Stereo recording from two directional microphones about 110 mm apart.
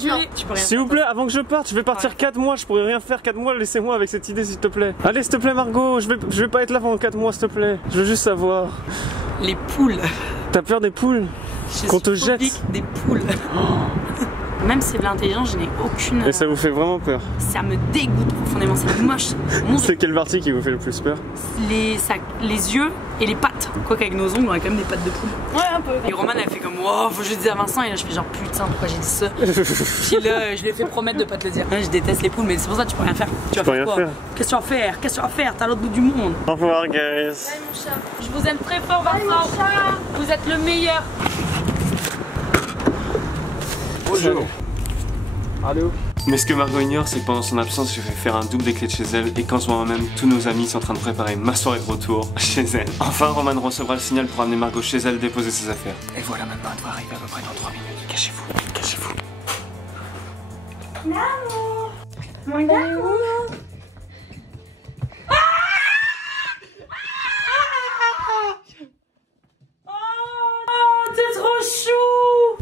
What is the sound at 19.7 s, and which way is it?
Speech, 45° right (ahead or behind).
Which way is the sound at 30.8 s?
40° right (ahead or behind).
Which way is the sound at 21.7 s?
5° left (ahead or behind).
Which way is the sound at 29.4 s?
25° right (ahead or behind).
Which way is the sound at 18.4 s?
Centre (ahead or behind).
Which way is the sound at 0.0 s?
40° right (ahead or behind).